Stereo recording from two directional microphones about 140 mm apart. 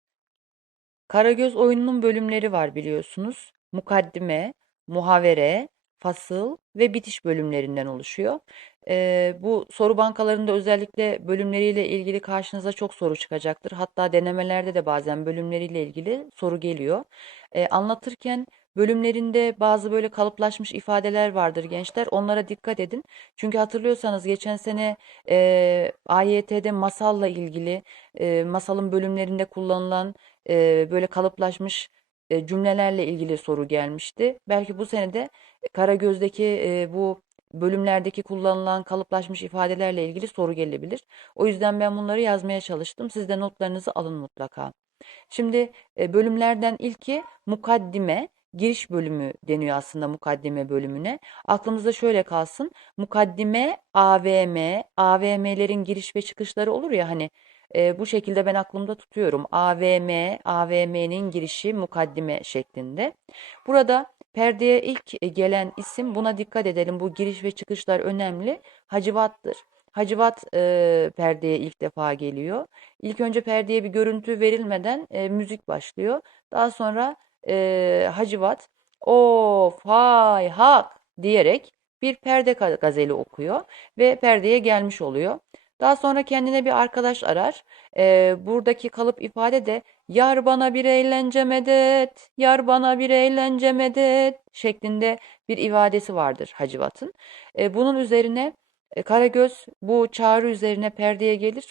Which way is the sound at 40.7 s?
35° right (ahead or behind).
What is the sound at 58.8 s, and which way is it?
Speech, 30° right (ahead or behind).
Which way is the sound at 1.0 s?
45° right (ahead or behind).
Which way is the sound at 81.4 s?
30° right (ahead or behind).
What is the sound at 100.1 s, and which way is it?
A man's voice, 40° right (ahead or behind).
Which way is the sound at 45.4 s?
30° right (ahead or behind).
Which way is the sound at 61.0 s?
35° right (ahead or behind).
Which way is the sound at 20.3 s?
40° right (ahead or behind).